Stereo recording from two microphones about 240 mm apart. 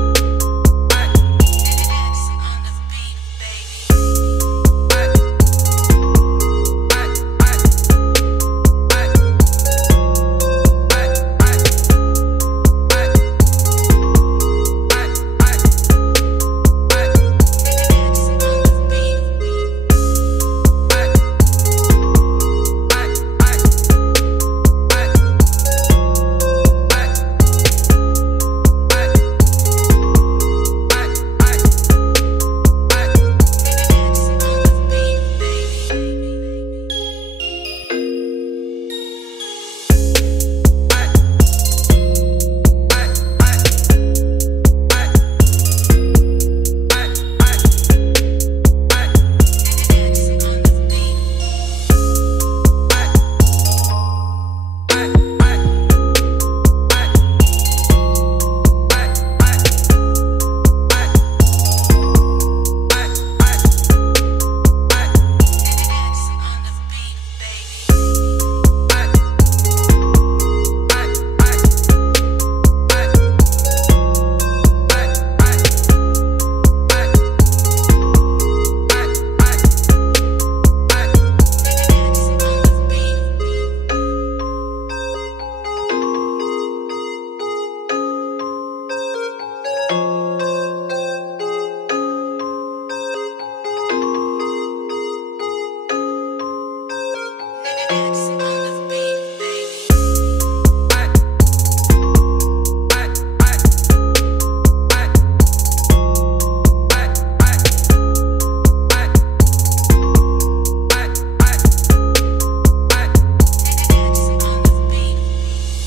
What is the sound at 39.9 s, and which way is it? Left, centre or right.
Music, centre.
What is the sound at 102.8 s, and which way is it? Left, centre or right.
Music, centre.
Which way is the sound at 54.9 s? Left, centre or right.
Centre.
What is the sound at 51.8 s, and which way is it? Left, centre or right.
Music, centre.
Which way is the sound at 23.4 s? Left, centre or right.
Centre.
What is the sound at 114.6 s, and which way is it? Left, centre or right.
Music, centre.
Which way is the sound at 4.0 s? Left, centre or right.
Centre.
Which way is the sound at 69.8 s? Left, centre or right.
Centre.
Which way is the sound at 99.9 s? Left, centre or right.
Centre.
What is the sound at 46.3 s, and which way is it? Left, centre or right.
Music, centre.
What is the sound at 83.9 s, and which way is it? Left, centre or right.
Music, centre.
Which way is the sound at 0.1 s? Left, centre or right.
Centre.